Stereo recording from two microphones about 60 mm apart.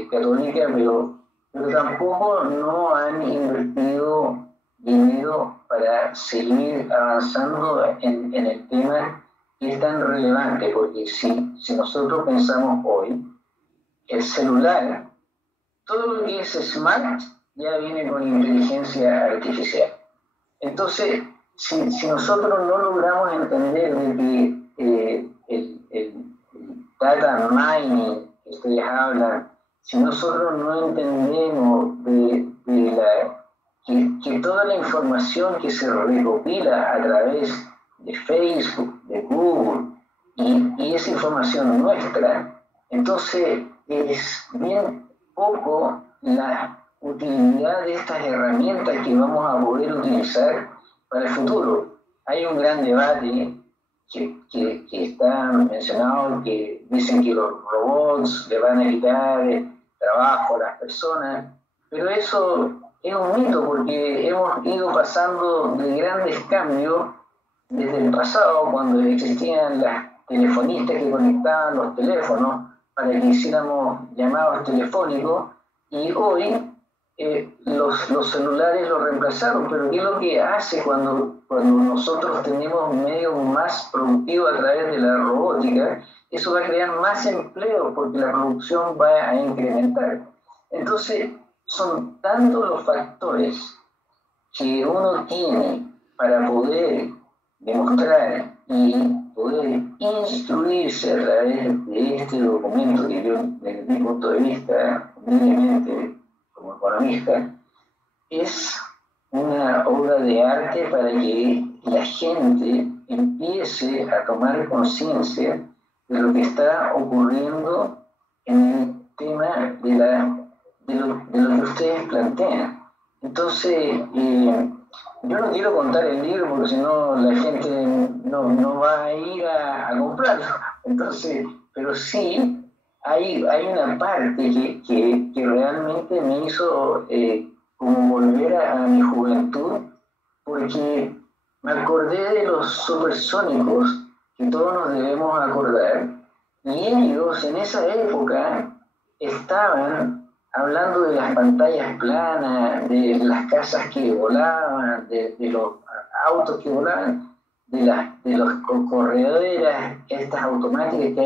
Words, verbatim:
Católica, pero, pero tampoco no han invertido dinero para seguir avanzando en, en el tema que es tan relevante, porque si, si nosotros pensamos hoy, el celular, todo lo que es smart ya viene con inteligencia artificial. Entonces, si, si nosotros no logramos entender de que eh, el, el, el data mining que ustedes hablan, si nosotros no entendemos de, de la, que, que toda la información que se recopila a través de Facebook, de Google, y, y esa información nuestra, entonces es bien poco la utilidad de estas herramientas que vamos a poder utilizar para el futuro. Hay un gran debate que, que, que está mencionado, que dicen que los robots le van a quitar trabajo a las personas, pero eso es un mito, porque hemos ido pasando de grandes cambios desde el pasado, cuando existían las telefonistas que conectaban los teléfonos para que hiciéramos llamados telefónicos, y hoy eh, los, los celulares lo reemplazaron. Pero ¿qué es lo que hace cuando, cuando nosotros tenemos medios más productivos a través de la robótica? Eso va a crear más empleo, porque la producción va a incrementar. Entonces, son tantos los factores que uno tiene para poder demostrar y poder instruirse a través de este documento, que yo, desde mi punto de vista, humildemente como economista, es una obra de arte para que la gente empiece a tomar conciencia de lo que está ocurriendo en el tema de, la, de, lo, de lo que ustedes plantean. Entonces, eh, yo no quiero contar el libro, porque si no la gente no, no va a ir a, a comprarlo. Entonces, pero sí hay, hay una parte que, que, que realmente me hizo eh, como volver a, a mi juventud, porque me acordé de los supersónicos, que todos nos debemos acordar, y ellos en esa época estaban hablando de las pantallas planas, de las casas que volaban, de, de los autos que volaban, de las, de los correderas, estas automáticas que hay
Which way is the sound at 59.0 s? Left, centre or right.
Centre.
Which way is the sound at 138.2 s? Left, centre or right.
Left.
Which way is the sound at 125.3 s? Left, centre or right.
Centre.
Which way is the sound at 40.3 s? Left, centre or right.
Centre.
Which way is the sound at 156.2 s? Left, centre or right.
Centre.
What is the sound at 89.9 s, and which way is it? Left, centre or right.
Speech, centre.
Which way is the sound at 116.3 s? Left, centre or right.
Centre.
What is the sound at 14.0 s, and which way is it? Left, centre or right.
Speech, left.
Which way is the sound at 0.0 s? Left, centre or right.
Left.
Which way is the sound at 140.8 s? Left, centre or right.
Centre.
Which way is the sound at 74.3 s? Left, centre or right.
Centre.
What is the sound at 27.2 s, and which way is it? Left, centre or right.
Speech, left.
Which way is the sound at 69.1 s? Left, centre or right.
Left.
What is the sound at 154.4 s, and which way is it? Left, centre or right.
Speech, centre.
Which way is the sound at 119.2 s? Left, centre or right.
Centre.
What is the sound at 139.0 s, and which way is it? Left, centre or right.
Music, left.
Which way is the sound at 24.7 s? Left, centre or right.
Left.